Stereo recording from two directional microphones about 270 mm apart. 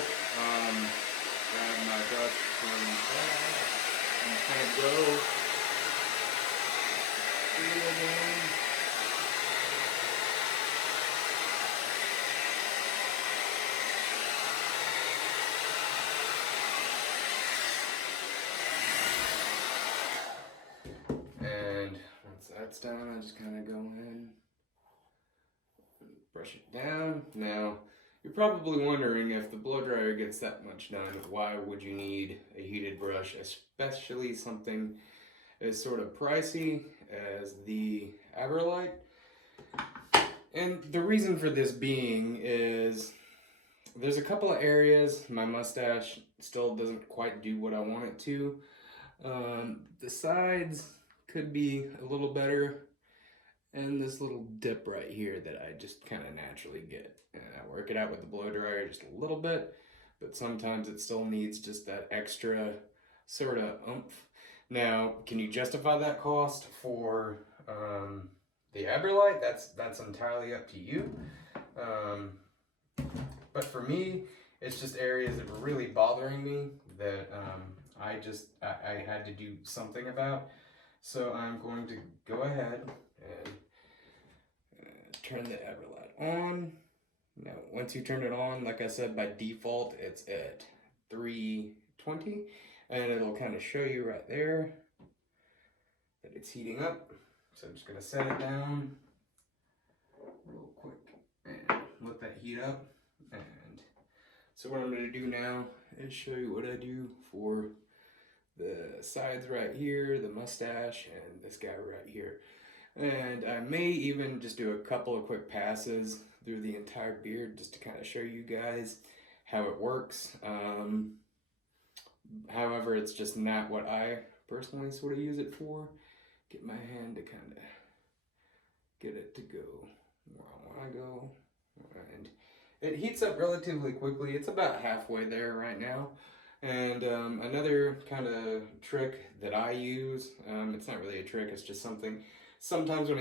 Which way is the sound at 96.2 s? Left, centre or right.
Right.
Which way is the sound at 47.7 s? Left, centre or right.
Right.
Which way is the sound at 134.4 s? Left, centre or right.
Right.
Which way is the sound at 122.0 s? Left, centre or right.
Right.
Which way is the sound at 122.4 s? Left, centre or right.
Right.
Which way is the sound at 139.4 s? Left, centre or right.
Right.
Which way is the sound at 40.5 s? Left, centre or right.
Right.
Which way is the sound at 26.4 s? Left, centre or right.
Right.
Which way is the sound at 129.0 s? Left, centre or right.
Right.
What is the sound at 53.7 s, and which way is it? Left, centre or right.
Speech, right.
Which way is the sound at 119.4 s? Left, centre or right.
Right.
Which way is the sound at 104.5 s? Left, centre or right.
Right.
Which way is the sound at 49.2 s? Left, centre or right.
Right.